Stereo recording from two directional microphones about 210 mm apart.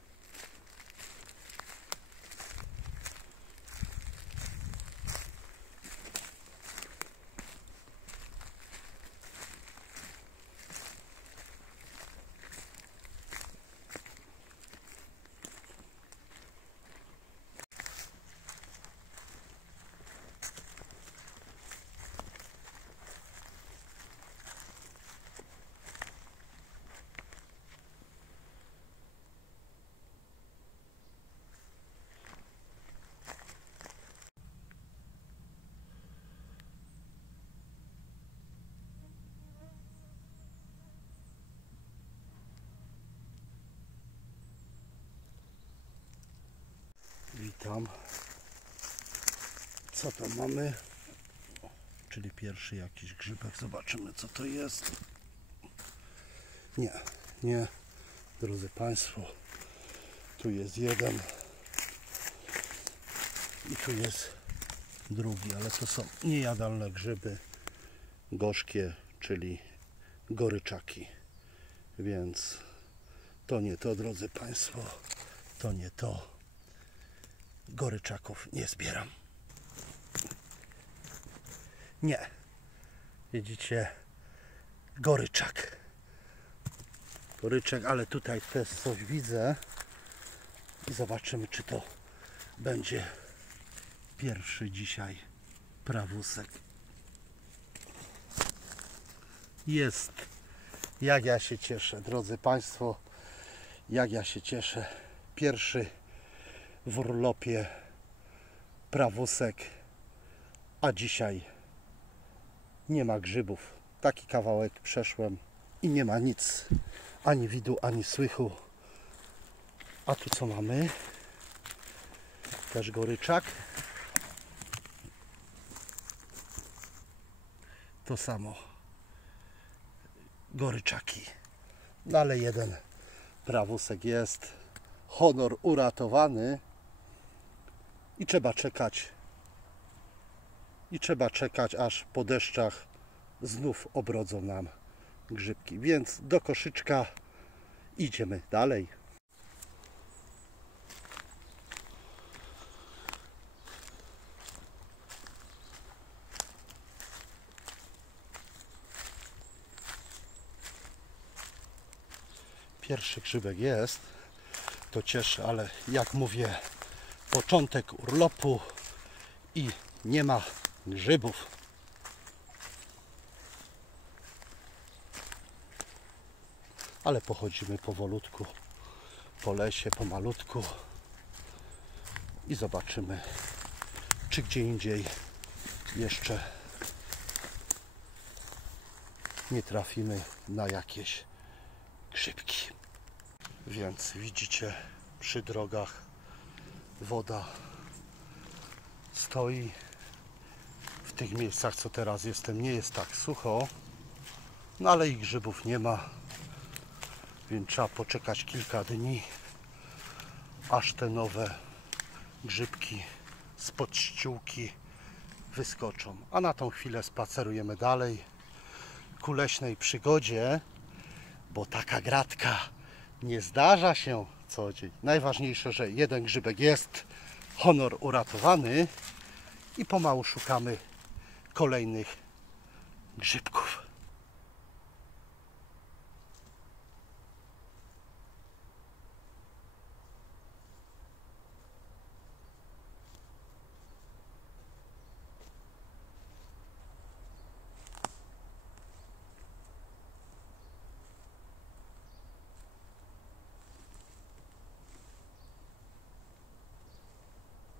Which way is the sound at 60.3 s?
Centre (ahead or behind).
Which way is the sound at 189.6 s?
10° left (ahead or behind).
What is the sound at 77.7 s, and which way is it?
Speech, centre (ahead or behind).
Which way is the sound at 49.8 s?
5° left (ahead or behind).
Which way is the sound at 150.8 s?
5° left (ahead or behind).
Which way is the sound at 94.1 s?
Centre (ahead or behind).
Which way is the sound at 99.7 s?
Centre (ahead or behind).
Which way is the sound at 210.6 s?
5° right (ahead or behind).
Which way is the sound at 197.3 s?
Centre (ahead or behind).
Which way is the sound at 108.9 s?
5° right (ahead or behind).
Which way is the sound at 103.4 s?
5° right (ahead or behind).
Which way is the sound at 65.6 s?
20° right (ahead or behind).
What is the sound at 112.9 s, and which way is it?
Speech, 5° left (ahead or behind).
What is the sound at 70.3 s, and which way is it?
Speech, 5° right (ahead or behind).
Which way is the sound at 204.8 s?
Centre (ahead or behind).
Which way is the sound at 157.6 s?
10° left (ahead or behind).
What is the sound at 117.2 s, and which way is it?
Speech, 15° right (ahead or behind).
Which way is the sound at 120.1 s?
Centre (ahead or behind).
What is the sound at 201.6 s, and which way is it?
Speech, 5° right (ahead or behind).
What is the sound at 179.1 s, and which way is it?
Speech, centre (ahead or behind).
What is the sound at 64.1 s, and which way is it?
Speech, centre (ahead or behind).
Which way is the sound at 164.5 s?
Centre (ahead or behind).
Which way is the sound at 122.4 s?
5° right (ahead or behind).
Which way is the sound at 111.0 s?
Centre (ahead or behind).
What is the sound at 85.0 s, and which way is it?
Speech, centre (ahead or behind).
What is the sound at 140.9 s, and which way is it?
Speech, 10° right (ahead or behind).